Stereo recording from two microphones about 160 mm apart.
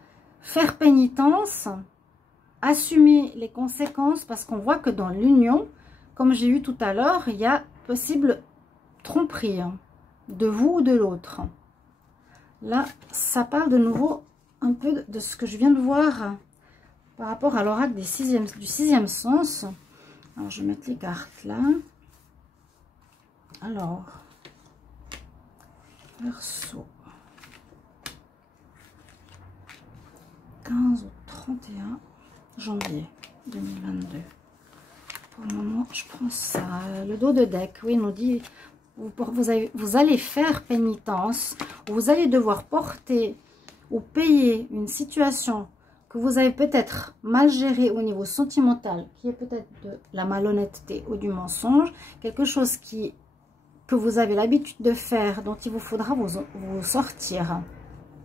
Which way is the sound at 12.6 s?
15° right (ahead or behind).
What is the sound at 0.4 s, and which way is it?
A woman's voice, 10° right (ahead or behind).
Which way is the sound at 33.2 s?
10° left (ahead or behind).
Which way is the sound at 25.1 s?
30° right (ahead or behind).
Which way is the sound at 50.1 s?
25° right (ahead or behind).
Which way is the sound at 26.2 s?
10° right (ahead or behind).